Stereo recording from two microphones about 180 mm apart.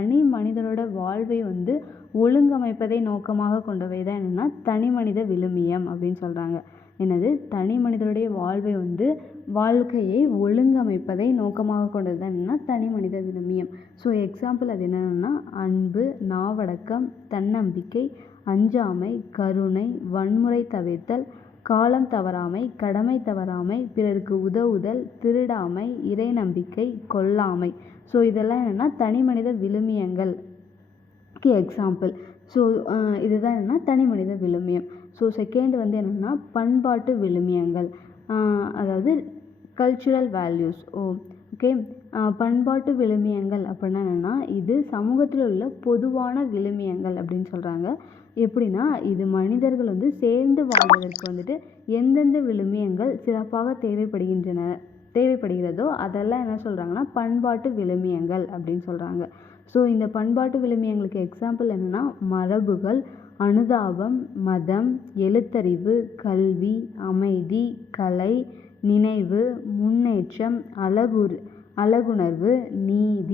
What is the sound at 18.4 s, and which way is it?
A woman's voice, 20° left (ahead or behind).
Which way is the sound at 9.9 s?
30° left (ahead or behind).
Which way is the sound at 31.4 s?
15° left (ahead or behind).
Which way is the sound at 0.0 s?
15° left (ahead or behind).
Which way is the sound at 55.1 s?
15° left (ahead or behind).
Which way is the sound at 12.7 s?
30° left (ahead or behind).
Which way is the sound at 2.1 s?
15° left (ahead or behind).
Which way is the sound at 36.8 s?
20° left (ahead or behind).